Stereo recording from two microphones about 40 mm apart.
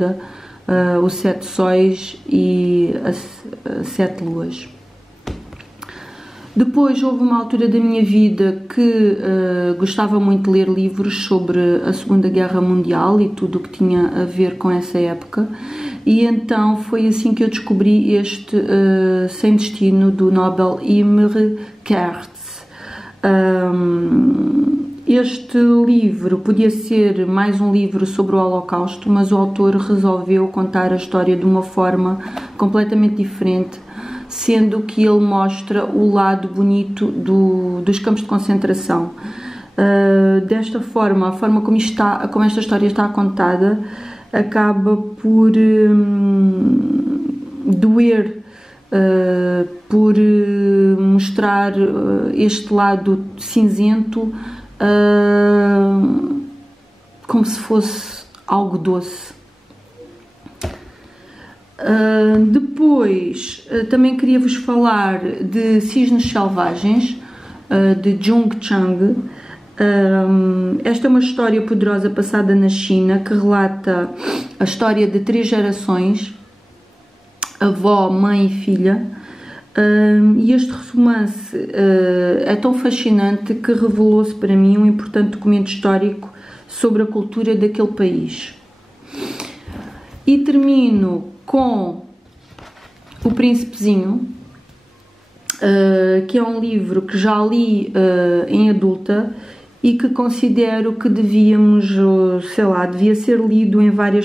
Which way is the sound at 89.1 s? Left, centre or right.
Centre.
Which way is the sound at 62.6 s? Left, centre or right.
Centre.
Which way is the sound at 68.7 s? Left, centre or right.
Centre.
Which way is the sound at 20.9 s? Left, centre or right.
Centre.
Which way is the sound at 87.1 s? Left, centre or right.
Centre.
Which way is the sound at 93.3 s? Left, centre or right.
Centre.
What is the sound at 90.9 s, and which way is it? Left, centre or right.
A woman's voice, centre.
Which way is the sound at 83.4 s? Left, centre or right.
Centre.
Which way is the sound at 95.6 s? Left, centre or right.
Centre.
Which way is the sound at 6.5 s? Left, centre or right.
Centre.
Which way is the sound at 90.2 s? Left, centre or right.
Centre.